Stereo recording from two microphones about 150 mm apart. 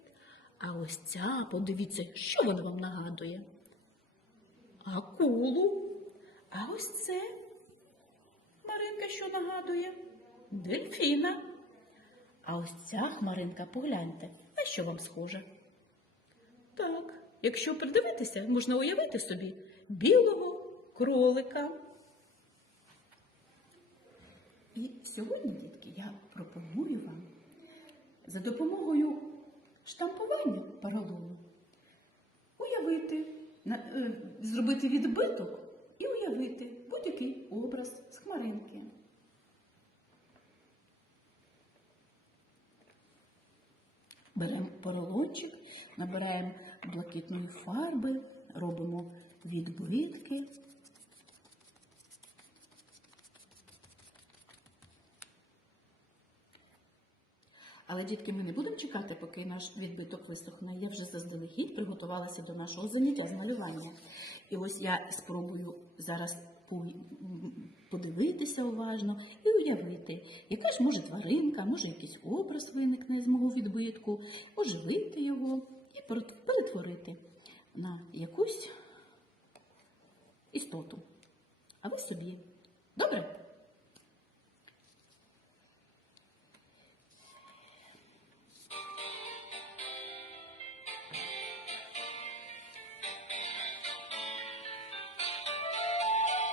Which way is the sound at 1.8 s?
90° left.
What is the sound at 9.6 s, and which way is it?
A woman's voice, 90° left.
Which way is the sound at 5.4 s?
90° left.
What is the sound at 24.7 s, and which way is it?
A woman's voice, 20° left (ahead or behind).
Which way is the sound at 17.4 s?
90° left.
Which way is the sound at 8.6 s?
75° left (ahead or behind).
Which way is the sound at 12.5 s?
65° left (ahead or behind).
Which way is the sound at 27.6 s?
20° left (ahead or behind).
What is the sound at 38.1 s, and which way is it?
Music, 20° left (ahead or behind).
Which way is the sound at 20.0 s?
90° left.